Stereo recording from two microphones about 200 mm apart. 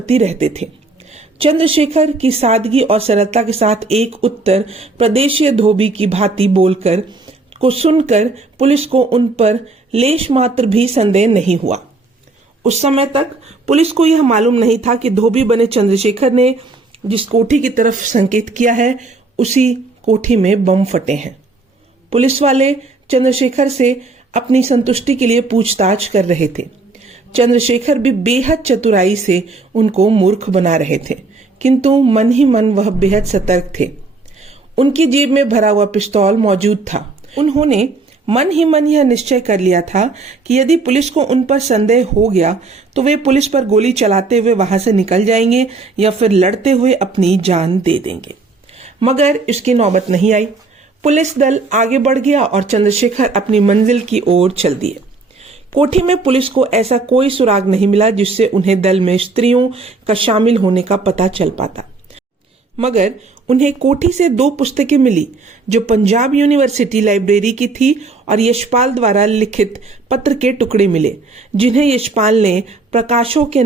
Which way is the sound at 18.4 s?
40° right (ahead or behind).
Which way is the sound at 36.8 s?
35° right (ahead or behind).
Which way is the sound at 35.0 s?
30° right (ahead or behind).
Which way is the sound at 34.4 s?
25° right (ahead or behind).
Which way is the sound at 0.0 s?
30° right (ahead or behind).